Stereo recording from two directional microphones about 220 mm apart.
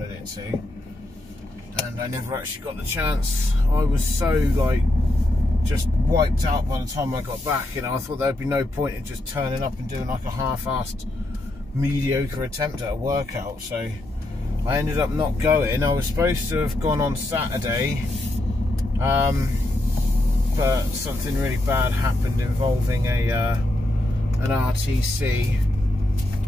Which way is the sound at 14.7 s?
10° right (ahead or behind).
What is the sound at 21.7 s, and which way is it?
Speech, 10° right (ahead or behind).